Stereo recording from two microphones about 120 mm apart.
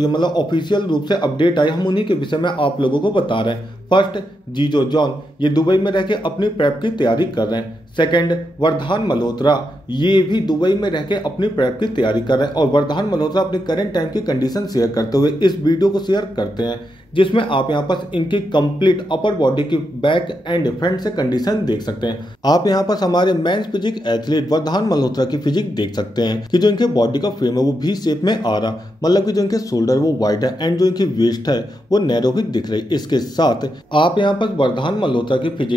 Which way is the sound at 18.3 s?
40° left (ahead or behind).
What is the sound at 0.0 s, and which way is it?
Speech, 40° left (ahead or behind).